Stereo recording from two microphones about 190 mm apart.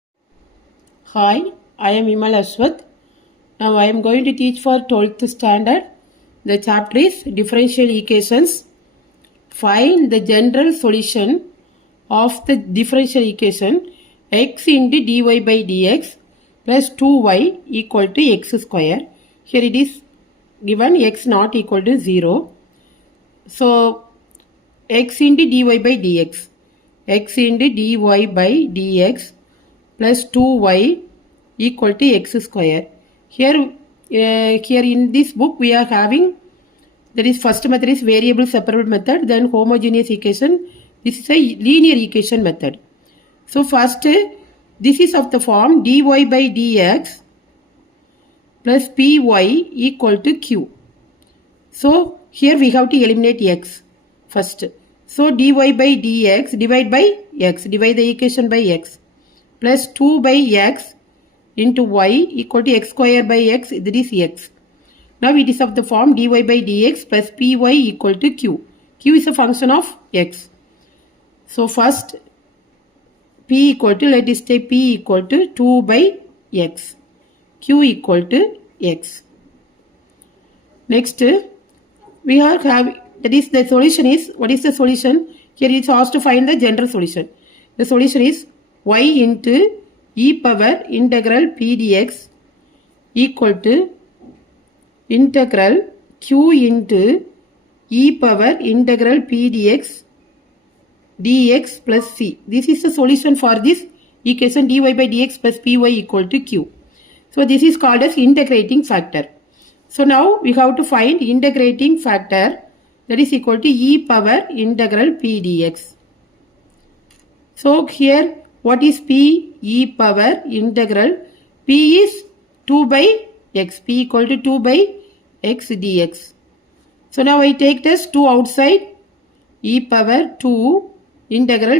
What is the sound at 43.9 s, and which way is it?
Speech, 50° left (ahead or behind).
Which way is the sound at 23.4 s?
45° left (ahead or behind).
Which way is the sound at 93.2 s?
45° left (ahead or behind).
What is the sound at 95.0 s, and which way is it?
A woman's voice, 45° left (ahead or behind).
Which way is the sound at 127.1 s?
45° left (ahead or behind).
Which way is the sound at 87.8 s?
45° left (ahead or behind).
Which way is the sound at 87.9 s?
45° left (ahead or behind).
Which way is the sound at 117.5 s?
40° left (ahead or behind).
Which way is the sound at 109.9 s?
45° left (ahead or behind).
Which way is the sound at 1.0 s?
40° left (ahead or behind).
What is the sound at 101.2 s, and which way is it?
A woman's voice, 45° left (ahead or behind).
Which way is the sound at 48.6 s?
50° left (ahead or behind).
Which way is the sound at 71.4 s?
45° left (ahead or behind).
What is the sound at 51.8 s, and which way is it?
Speech, 50° left (ahead or behind).